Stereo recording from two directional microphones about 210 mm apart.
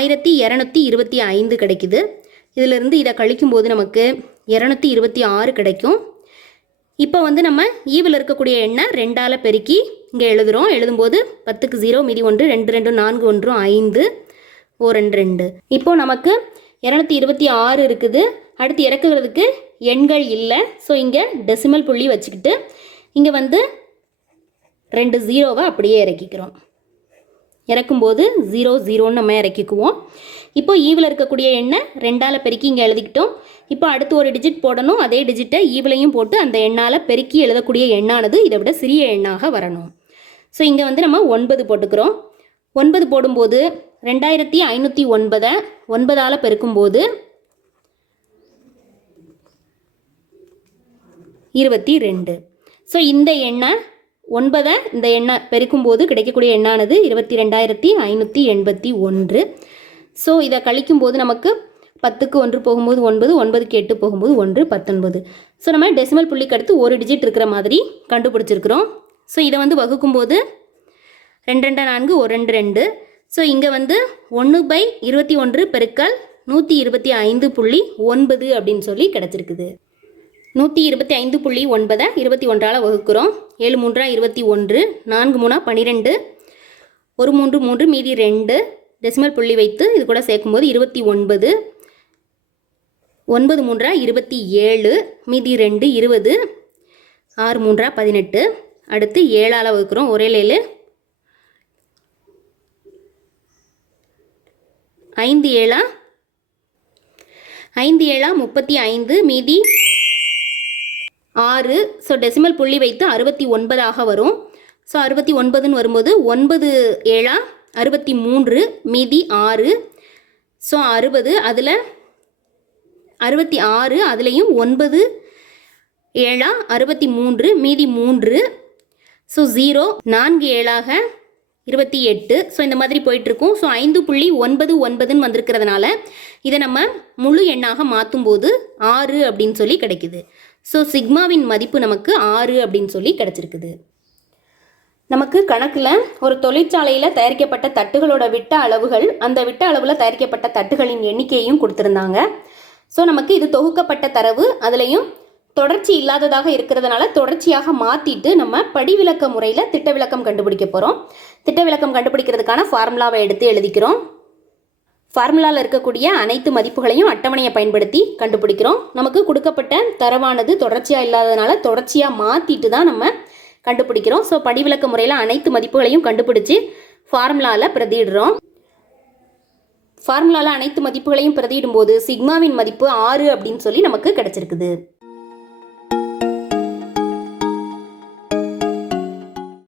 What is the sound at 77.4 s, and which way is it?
Speech, 45° right (ahead or behind).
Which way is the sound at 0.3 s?
40° right (ahead or behind).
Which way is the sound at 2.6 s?
40° right (ahead or behind).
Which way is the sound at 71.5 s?
40° right (ahead or behind).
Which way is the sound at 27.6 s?
25° right (ahead or behind).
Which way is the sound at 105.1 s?
35° right (ahead or behind).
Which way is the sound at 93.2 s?
35° right (ahead or behind).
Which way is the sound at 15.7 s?
15° right (ahead or behind).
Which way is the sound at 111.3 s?
35° right (ahead or behind).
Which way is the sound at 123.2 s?
35° right (ahead or behind).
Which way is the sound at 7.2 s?
40° right (ahead or behind).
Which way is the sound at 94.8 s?
35° right (ahead or behind).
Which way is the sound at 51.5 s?
25° right (ahead or behind).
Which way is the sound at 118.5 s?
35° right (ahead or behind).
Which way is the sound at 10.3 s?
40° right (ahead or behind).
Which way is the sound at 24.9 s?
30° right (ahead or behind).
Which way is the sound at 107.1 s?
35° right (ahead or behind).